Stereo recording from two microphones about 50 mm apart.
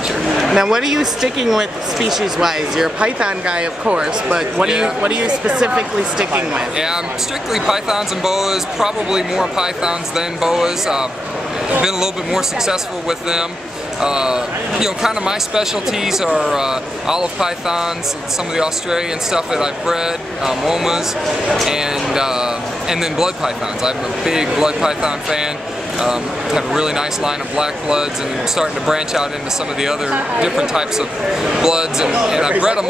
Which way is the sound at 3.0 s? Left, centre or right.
Right.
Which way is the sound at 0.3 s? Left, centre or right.
Centre.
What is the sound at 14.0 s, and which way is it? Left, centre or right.
Speech, centre.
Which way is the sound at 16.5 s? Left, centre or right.
Centre.